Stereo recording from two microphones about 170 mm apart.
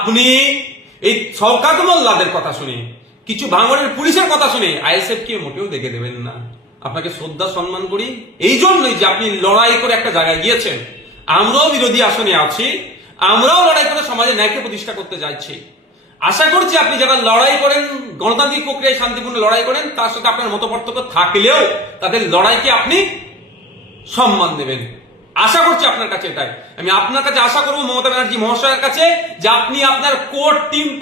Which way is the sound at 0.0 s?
Centre (ahead or behind).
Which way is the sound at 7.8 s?
Centre (ahead or behind).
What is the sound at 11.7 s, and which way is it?
A man's voice, centre (ahead or behind).